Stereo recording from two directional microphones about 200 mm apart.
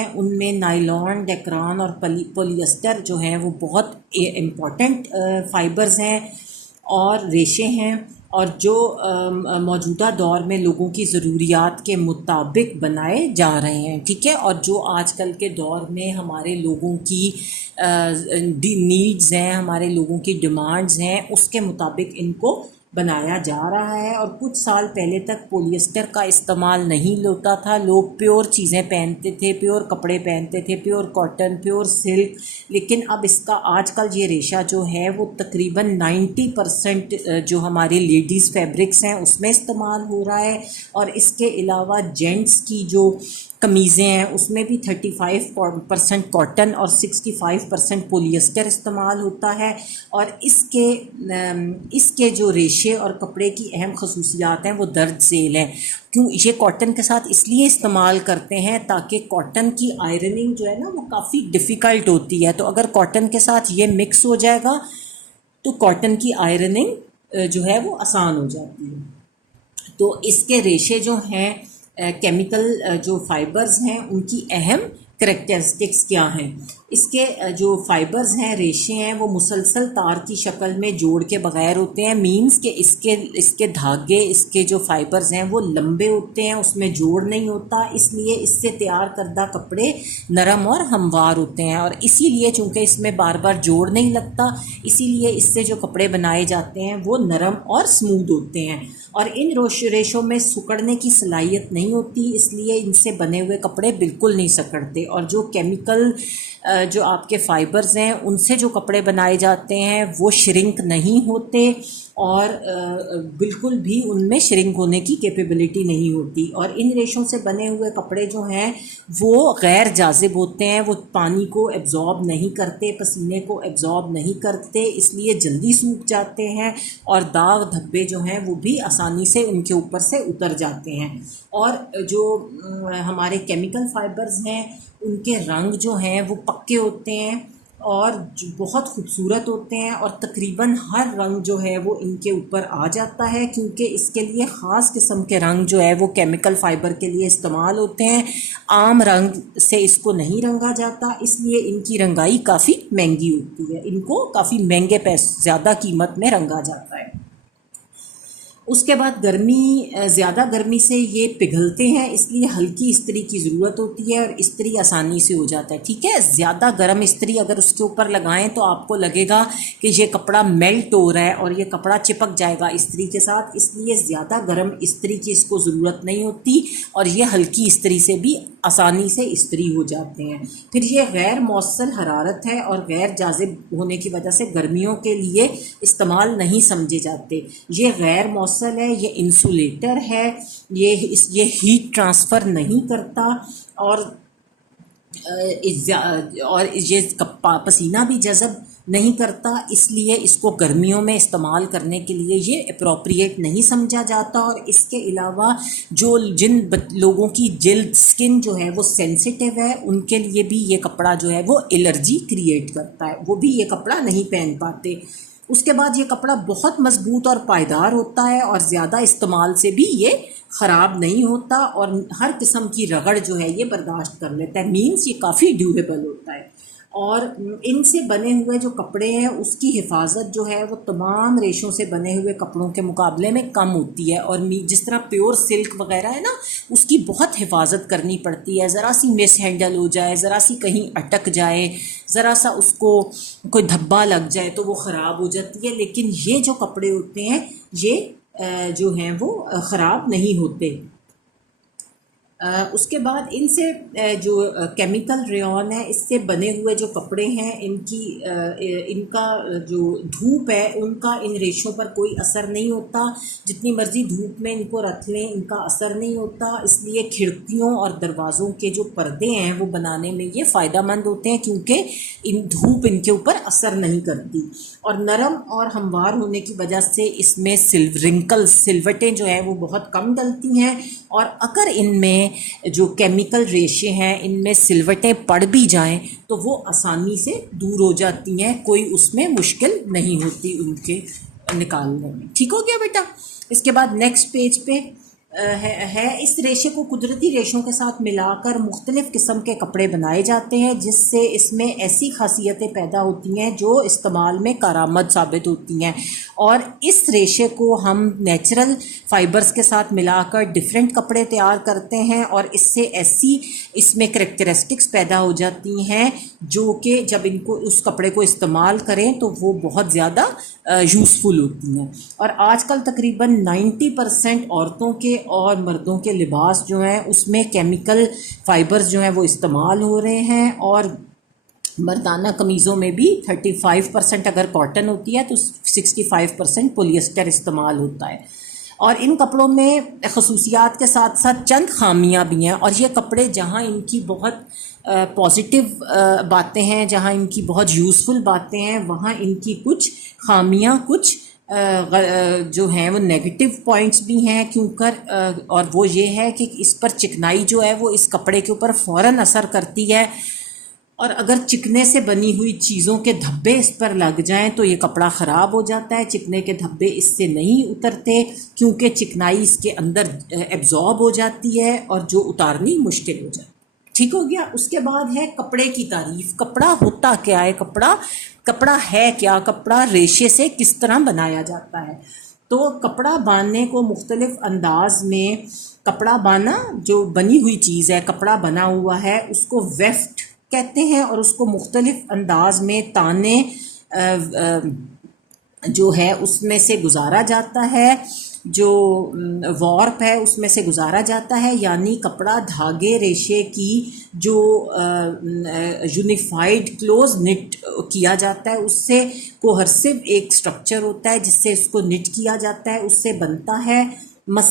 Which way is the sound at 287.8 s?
55° right (ahead or behind).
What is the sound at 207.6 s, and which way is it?
A woman's voice, 55° right (ahead or behind).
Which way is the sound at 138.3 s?
35° right (ahead or behind).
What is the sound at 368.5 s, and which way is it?
A woman's voice, 40° right (ahead or behind).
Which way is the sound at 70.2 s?
45° right (ahead or behind).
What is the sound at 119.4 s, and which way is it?
A woman's voice, 50° right (ahead or behind).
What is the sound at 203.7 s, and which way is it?
A woman's voice, 50° right (ahead or behind).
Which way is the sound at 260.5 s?
45° right (ahead or behind).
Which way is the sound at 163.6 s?
45° right (ahead or behind).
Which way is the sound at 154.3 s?
45° right (ahead or behind).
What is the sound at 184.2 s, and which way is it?
A woman's voice, 45° right (ahead or behind).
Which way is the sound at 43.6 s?
55° right (ahead or behind).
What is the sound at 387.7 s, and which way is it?
A woman's voice, 55° right (ahead or behind).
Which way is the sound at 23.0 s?
35° right (ahead or behind).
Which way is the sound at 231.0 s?
45° right (ahead or behind).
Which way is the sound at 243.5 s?
50° right (ahead or behind).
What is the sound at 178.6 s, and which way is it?
A woman's voice, 50° right (ahead or behind).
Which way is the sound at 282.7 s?
40° right (ahead or behind).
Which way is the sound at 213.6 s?
50° right (ahead or behind).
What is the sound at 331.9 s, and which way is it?
A woman's voice, 50° right (ahead or behind).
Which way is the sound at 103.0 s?
45° right (ahead or behind).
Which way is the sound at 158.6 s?
45° right (ahead or behind).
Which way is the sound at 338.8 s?
50° right (ahead or behind).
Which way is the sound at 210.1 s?
60° right (ahead or behind).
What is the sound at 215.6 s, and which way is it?
A woman's voice, 50° right (ahead or behind).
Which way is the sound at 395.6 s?
45° right (ahead or behind).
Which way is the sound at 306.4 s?
50° right (ahead or behind).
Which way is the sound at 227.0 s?
35° right (ahead or behind).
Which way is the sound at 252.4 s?
40° right (ahead or behind).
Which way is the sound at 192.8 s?
40° right (ahead or behind).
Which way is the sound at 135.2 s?
40° right (ahead or behind).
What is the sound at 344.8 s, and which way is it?
Speech, 60° right (ahead or behind).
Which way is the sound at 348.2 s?
45° right (ahead or behind).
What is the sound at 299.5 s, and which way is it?
A woman's voice, 45° right (ahead or behind).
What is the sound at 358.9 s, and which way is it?
Speech, 55° right (ahead or behind).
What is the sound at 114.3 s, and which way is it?
A woman's voice, 50° right (ahead or behind).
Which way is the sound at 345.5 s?
60° right (ahead or behind).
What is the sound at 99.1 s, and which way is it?
Speech, 35° right (ahead or behind).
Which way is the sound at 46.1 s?
50° right (ahead or behind).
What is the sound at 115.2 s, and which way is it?
A woman's voice, 35° right (ahead or behind).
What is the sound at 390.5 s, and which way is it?
A woman's voice, 45° right (ahead or behind).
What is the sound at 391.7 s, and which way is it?
Speech, 45° right (ahead or behind).